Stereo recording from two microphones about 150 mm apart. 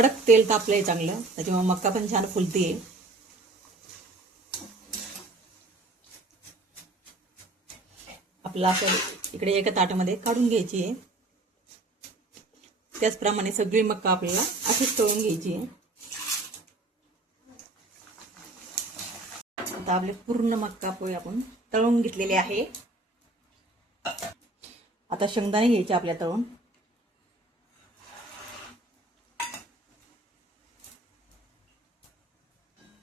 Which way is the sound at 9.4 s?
45° right (ahead or behind).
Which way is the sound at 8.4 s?
45° right (ahead or behind).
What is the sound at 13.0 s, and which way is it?
Speech, 50° right (ahead or behind).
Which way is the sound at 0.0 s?
55° right (ahead or behind).